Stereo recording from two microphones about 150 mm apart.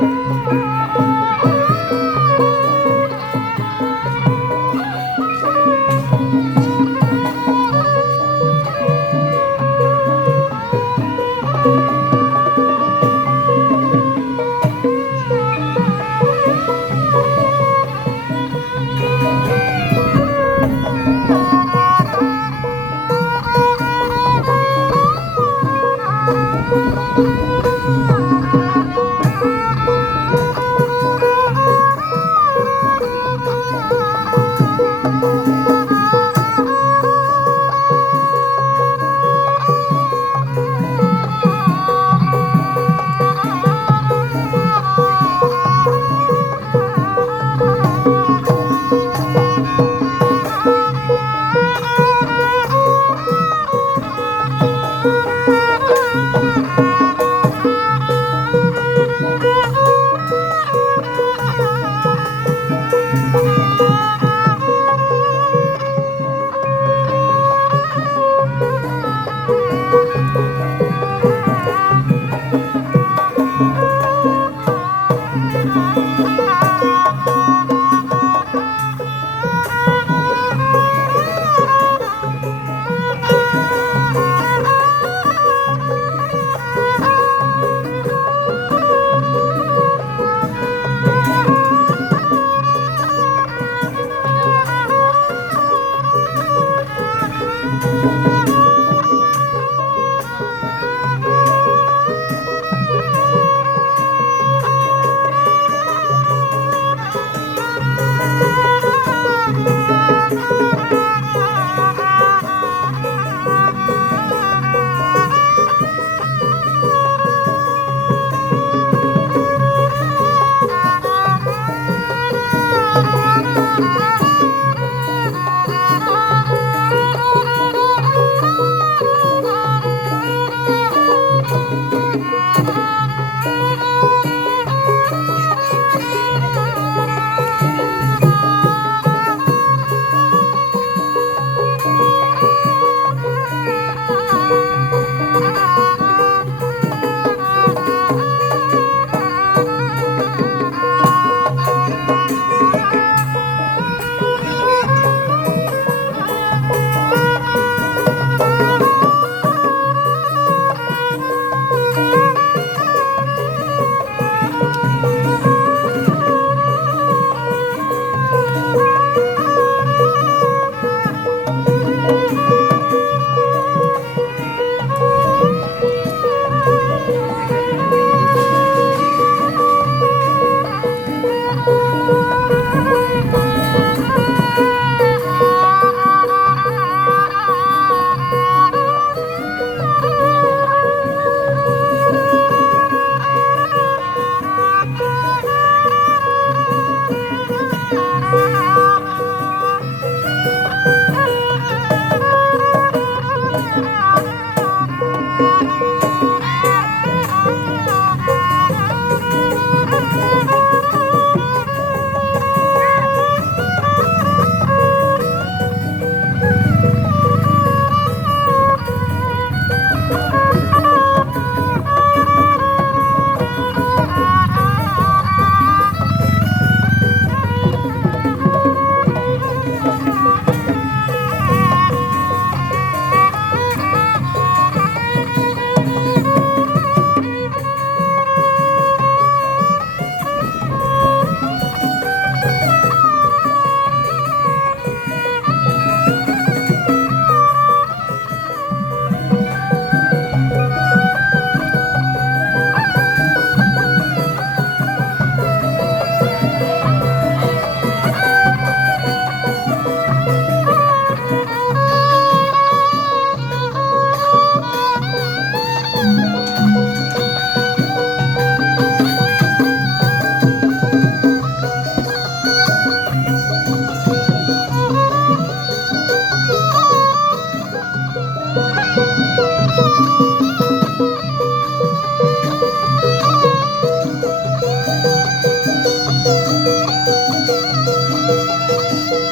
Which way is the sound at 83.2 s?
20° right (ahead or behind).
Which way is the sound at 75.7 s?
45° right (ahead or behind).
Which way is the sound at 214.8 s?
30° right (ahead or behind).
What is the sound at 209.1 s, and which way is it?
Music, 35° right (ahead or behind).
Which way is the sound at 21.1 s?
25° right (ahead or behind).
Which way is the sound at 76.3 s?
15° right (ahead or behind).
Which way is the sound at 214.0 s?
50° right (ahead or behind).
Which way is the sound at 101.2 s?
50° right (ahead or behind).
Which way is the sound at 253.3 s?
20° left (ahead or behind).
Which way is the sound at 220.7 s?
10° right (ahead or behind).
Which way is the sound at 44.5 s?
15° right (ahead or behind).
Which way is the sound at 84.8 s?
55° right (ahead or behind).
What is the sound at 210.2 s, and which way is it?
Music, 55° right (ahead or behind).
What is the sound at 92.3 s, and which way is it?
Music, 50° right (ahead or behind).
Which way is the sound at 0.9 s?
25° right (ahead or behind).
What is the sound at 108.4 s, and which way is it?
Music, 50° right (ahead or behind).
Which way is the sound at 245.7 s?
75° right (ahead or behind).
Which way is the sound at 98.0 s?
50° right (ahead or behind).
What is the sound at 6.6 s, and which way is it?
Music, 35° right (ahead or behind).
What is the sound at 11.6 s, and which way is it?
Music, 15° right (ahead or behind).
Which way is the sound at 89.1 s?
40° right (ahead or behind).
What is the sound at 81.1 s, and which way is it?
Music, 45° right (ahead or behind).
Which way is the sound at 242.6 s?
60° right (ahead or behind).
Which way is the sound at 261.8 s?
10° right (ahead or behind).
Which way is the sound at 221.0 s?
10° left (ahead or behind).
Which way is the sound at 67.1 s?
40° right (ahead or behind).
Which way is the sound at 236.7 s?
70° right (ahead or behind).